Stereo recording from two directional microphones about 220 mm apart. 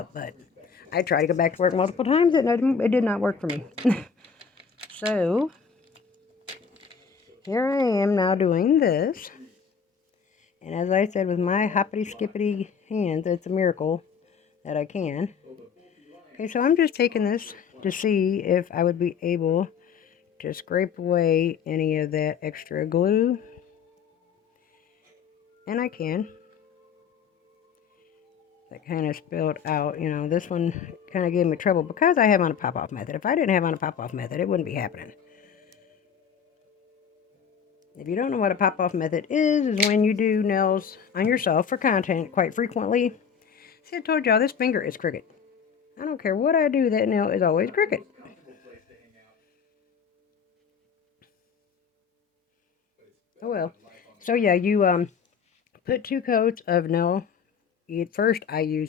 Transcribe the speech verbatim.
But I tried to go back to work multiple times, and it did not work for me. So, here I am now doing this. And as I said, with my hoppity-skippity hands, it's a miracle that I can. Okay, so I'm just taking this to see if I would be able to scrape away any of that extra glue. And I can. That kind of spilled out, you know, this one kind of gave me trouble because I have on a pop-off method. If I didn't have on a pop-off method, it wouldn't be happening. If you don't know what a pop-off method is, is when you do nails on yourself for content quite frequently. See, I told y'all this finger is crooked. I don't care what I do, that nail is always crooked. Oh well. So yeah, you um put two coats of nail. At first, I use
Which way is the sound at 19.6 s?
40° left (ahead or behind).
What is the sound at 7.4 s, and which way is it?
Speech, 15° left (ahead or behind).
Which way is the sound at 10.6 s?
35° left (ahead or behind).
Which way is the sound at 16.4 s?
35° left (ahead or behind).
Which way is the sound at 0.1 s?
40° left (ahead or behind).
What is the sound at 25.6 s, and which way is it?
Speech, 40° left (ahead or behind).